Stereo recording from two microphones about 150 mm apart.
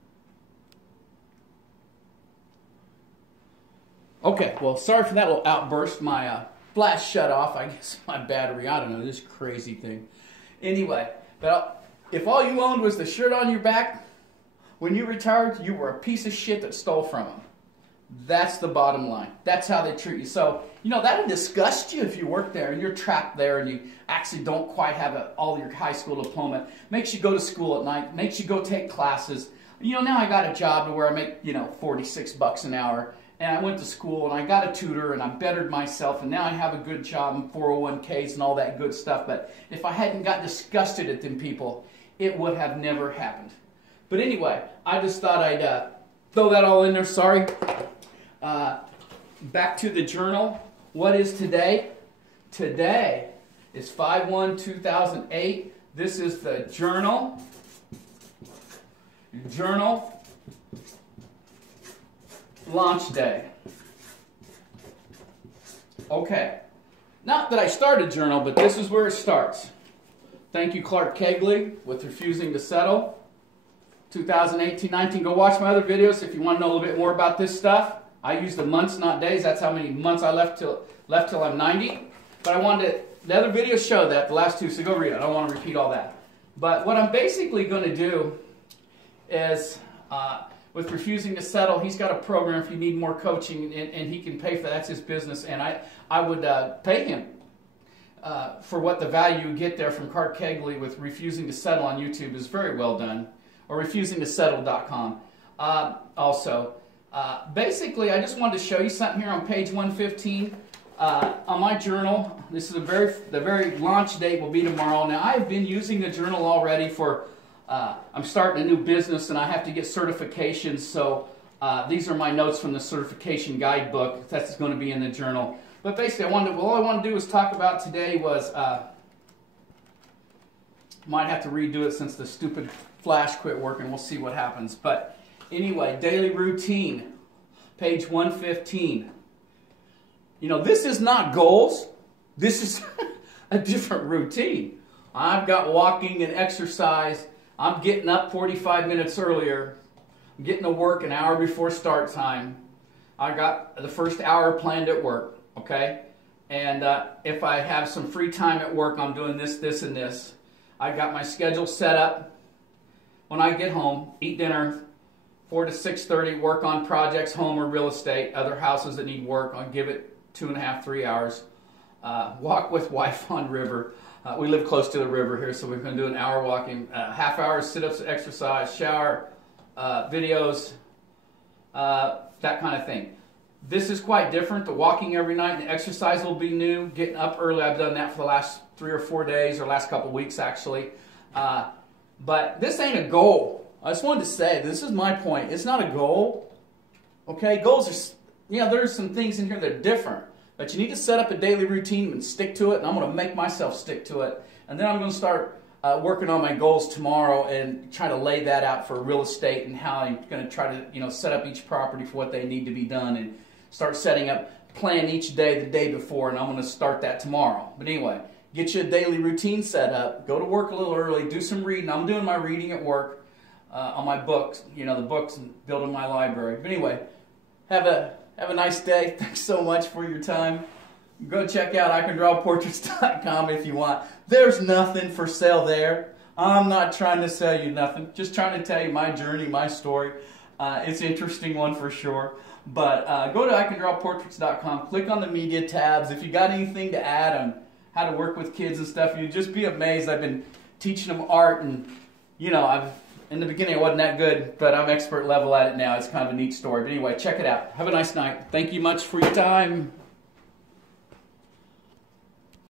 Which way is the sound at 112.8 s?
20° left (ahead or behind).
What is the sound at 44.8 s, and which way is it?
Speech, 40° left (ahead or behind).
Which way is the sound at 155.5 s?
20° left (ahead or behind).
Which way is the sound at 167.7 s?
20° left (ahead or behind).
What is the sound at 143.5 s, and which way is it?
Speech, 20° left (ahead or behind).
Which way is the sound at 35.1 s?
20° left (ahead or behind).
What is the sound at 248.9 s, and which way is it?
Speech, 25° left (ahead or behind).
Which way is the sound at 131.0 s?
25° left (ahead or behind).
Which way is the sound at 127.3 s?
20° left (ahead or behind).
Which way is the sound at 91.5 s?
20° left (ahead or behind).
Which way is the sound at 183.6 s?
20° left (ahead or behind).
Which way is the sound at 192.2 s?
25° left (ahead or behind).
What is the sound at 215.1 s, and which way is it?
Speech, 25° left (ahead or behind).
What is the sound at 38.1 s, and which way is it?
Speech, 25° left (ahead or behind).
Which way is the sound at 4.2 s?
35° left (ahead or behind).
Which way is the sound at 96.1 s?
20° left (ahead or behind).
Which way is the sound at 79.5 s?
35° left (ahead or behind).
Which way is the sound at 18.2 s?
25° left (ahead or behind).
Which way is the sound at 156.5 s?
15° left (ahead or behind).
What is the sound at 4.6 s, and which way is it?
Speech, 55° left (ahead or behind).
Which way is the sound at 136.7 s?
20° left (ahead or behind).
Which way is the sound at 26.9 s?
25° left (ahead or behind).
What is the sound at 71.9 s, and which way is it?
Speech, 35° left (ahead or behind).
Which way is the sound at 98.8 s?
20° left (ahead or behind).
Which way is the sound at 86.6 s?
20° left (ahead or behind).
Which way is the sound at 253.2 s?
30° left (ahead or behind).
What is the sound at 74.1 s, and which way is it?
Speech, 25° left (ahead or behind).